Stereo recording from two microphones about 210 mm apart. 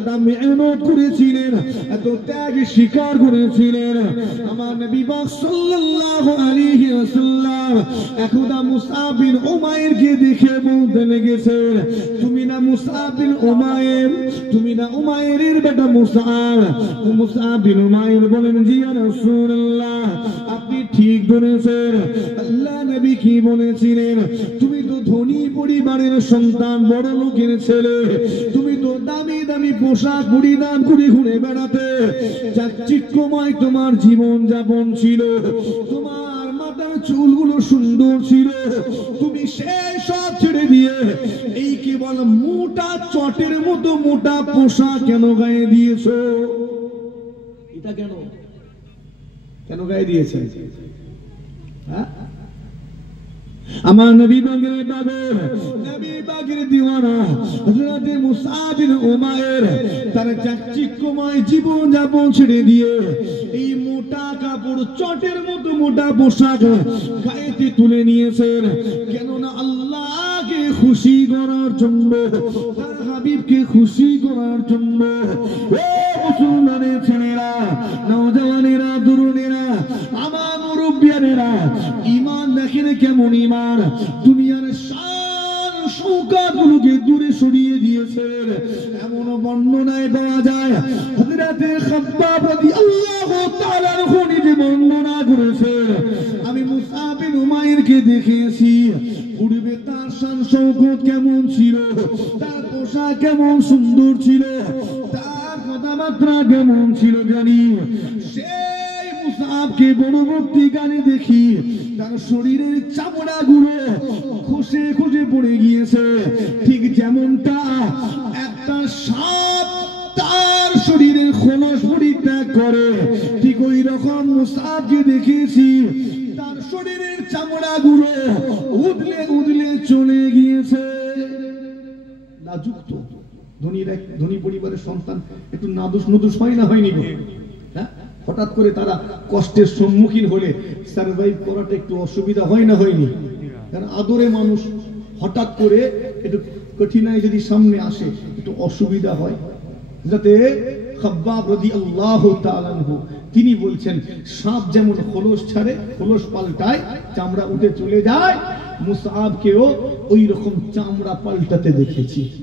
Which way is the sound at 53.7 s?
30° right (ahead or behind).